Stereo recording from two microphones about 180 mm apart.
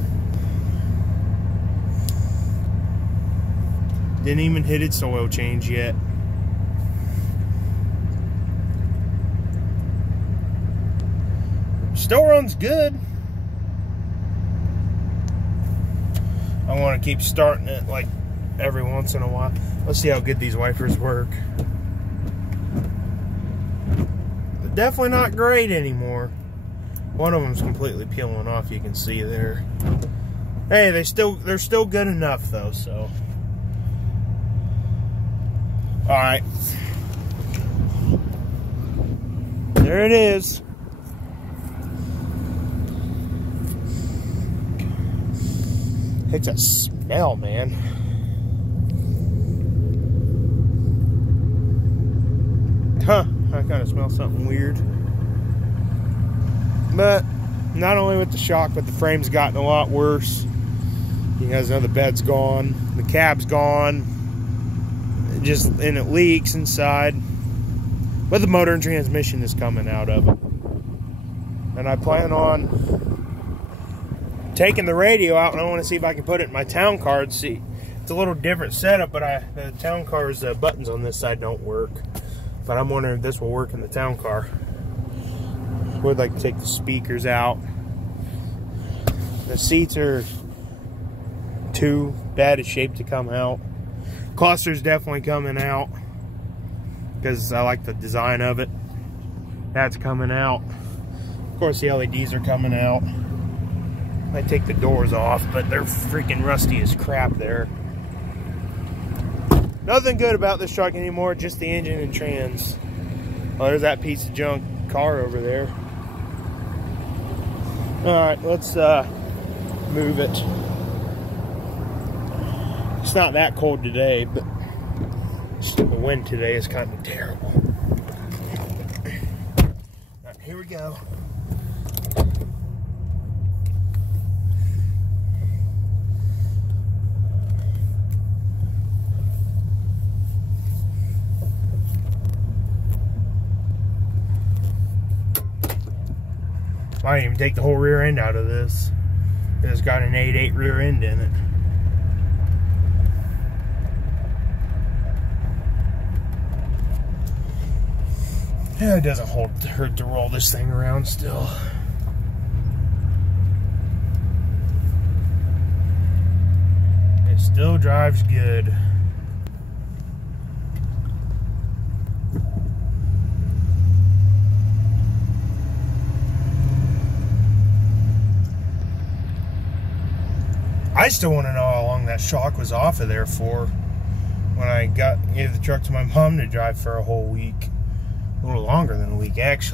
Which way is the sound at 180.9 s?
5° right (ahead or behind).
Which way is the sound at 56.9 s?
15° right (ahead or behind).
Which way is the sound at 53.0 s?
Centre (ahead or behind).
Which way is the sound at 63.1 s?
10° right (ahead or behind).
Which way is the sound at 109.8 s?
20° right (ahead or behind).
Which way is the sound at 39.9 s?
15° right (ahead or behind).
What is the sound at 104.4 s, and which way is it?
Speech, 5° right (ahead or behind).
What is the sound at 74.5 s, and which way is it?
Speech, 10° right (ahead or behind).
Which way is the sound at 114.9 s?
20° right (ahead or behind).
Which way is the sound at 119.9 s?
20° left (ahead or behind).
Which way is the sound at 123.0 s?
35° left (ahead or behind).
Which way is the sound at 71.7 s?
15° right (ahead or behind).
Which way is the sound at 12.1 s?
10° right (ahead or behind).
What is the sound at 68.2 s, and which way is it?
Speech, 10° right (ahead or behind).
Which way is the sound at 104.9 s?
20° right (ahead or behind).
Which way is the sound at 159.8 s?
40° left (ahead or behind).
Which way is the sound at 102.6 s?
45° right (ahead or behind).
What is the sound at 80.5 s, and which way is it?
Speech, 30° right (ahead or behind).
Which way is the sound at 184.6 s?
Centre (ahead or behind).